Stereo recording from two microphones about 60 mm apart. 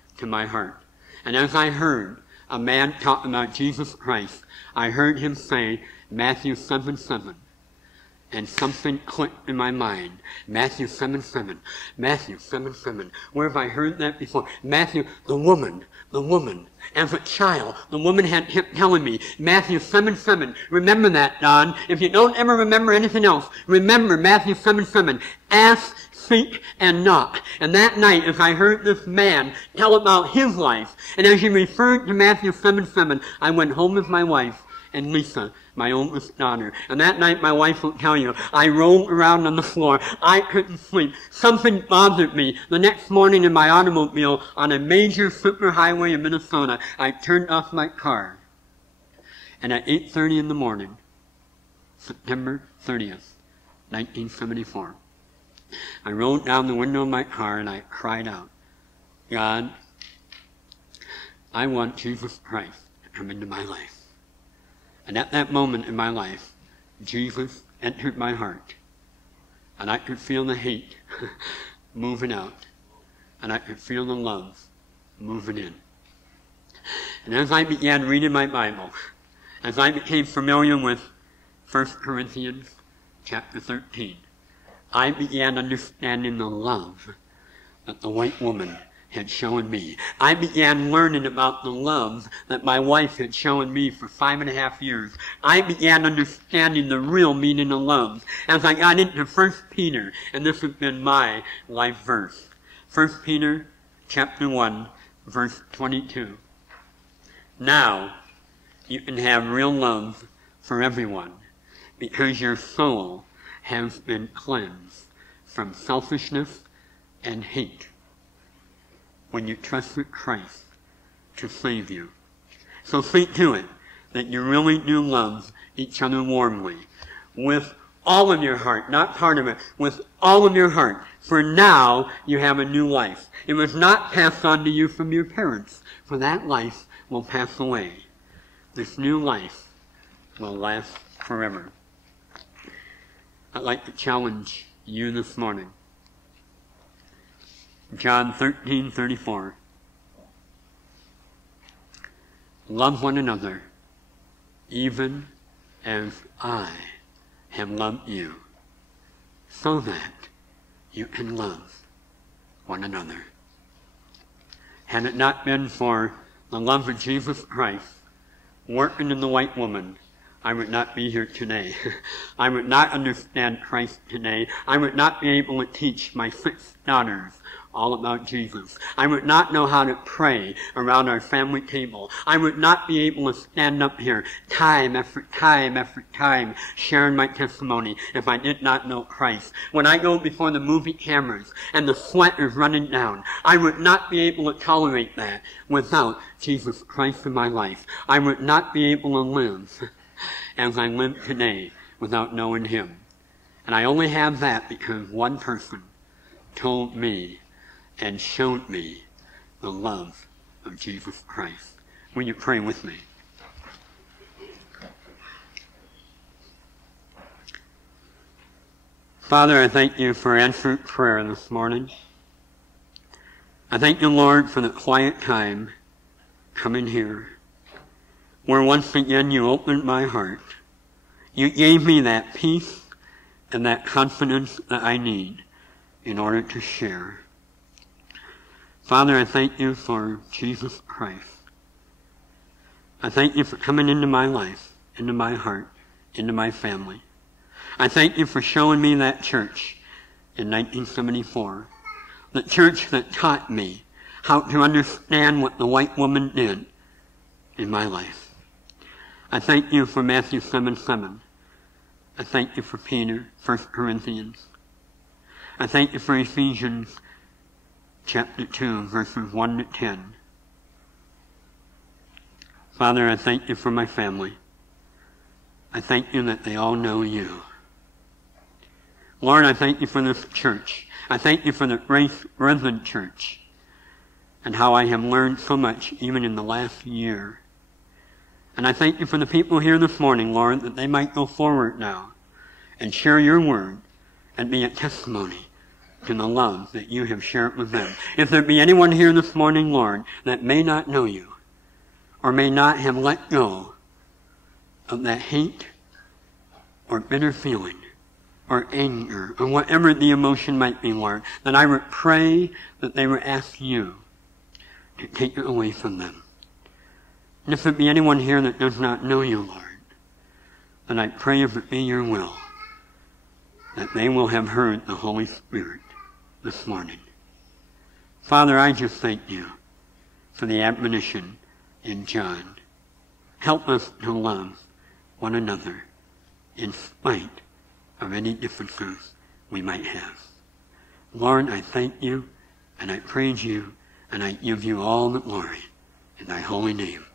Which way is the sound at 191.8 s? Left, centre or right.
Right.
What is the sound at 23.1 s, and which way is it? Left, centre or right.
Speech, right.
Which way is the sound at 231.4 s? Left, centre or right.
Right.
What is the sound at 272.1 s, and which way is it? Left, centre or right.
Speech, right.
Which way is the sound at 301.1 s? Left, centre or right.
Right.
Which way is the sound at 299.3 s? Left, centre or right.
Right.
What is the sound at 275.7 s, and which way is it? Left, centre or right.
Speech, right.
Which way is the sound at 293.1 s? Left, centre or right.
Right.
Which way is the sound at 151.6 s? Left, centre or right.
Right.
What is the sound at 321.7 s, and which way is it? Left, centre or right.
Speech, right.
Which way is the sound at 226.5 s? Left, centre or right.
Right.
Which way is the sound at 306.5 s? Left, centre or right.
Right.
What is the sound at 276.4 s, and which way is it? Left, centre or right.
Speech, right.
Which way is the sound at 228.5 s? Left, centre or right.
Right.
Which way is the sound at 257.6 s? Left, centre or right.
Right.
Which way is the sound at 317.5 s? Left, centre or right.
Right.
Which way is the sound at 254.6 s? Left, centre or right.
Right.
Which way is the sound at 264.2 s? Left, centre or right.
Right.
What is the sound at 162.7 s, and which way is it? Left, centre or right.
A man's voice, right.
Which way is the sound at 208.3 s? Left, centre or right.
Right.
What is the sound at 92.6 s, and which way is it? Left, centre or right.
A man's voice, right.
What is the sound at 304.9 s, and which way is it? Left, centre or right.
Speech, right.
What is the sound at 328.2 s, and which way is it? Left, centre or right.
Speech, right.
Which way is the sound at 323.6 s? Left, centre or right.
Right.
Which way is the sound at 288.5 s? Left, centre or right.
Right.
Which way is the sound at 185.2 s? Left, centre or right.
Right.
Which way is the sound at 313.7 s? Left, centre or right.
Right.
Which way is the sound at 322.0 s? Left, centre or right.
Right.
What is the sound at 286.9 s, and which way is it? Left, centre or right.
Speech, right.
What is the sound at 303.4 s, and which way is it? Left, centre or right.
A man's voice, right.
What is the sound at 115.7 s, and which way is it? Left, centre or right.
Speech, right.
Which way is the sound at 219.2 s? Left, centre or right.
Right.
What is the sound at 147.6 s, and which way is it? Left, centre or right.
Speech, right.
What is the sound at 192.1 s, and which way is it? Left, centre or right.
A man's voice, right.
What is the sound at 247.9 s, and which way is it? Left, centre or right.
A man's voice, right.